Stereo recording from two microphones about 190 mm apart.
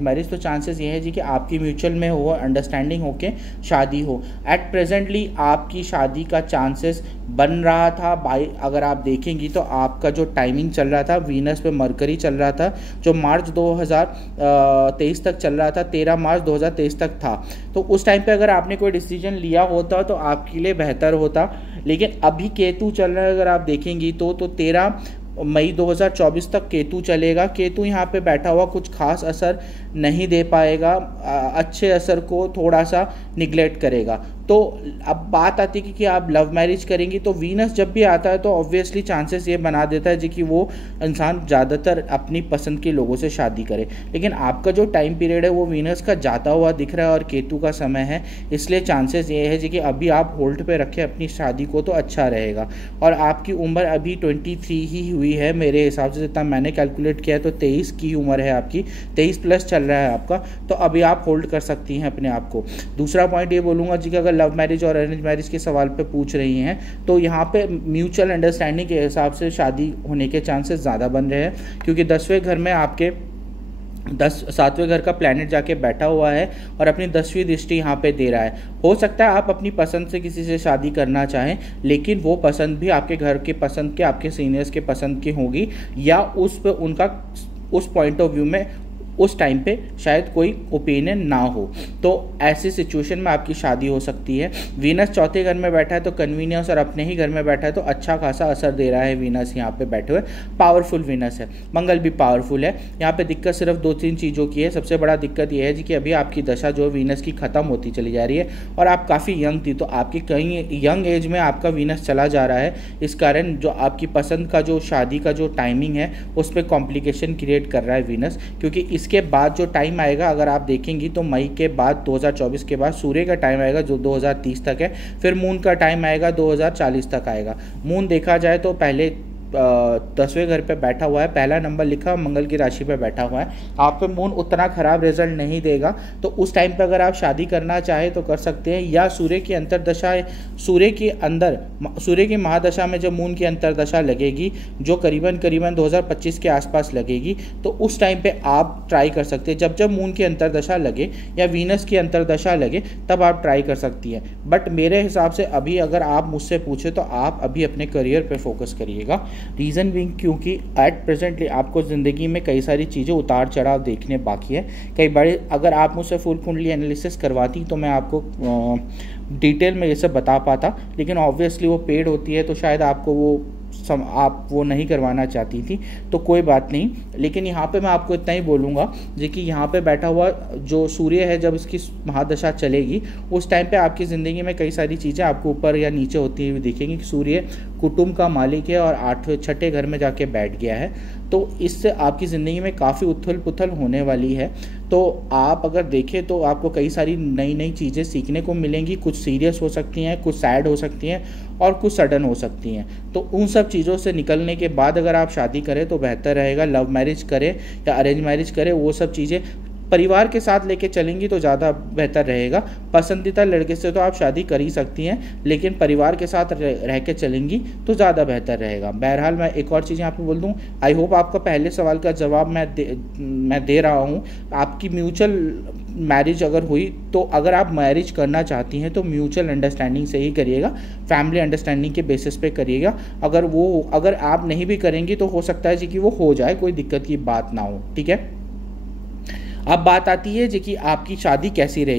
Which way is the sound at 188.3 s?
10° right (ahead or behind).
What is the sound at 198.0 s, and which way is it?
Speech, 5° right (ahead or behind).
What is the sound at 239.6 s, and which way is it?
Speech, centre (ahead or behind).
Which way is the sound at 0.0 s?
Centre (ahead or behind).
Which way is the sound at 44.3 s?
Centre (ahead or behind).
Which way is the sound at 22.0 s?
Centre (ahead or behind).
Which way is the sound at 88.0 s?
Centre (ahead or behind).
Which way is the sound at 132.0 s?
5° right (ahead or behind).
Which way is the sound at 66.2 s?
Centre (ahead or behind).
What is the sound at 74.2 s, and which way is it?
A man's voice, centre (ahead or behind).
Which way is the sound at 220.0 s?
Centre (ahead or behind).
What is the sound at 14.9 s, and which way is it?
Speech, centre (ahead or behind).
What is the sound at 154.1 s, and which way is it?
A man's voice, 10° right (ahead or behind).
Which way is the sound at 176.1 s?
10° left (ahead or behind).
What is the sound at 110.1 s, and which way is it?
Speech, centre (ahead or behind).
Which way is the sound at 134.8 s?
10° right (ahead or behind).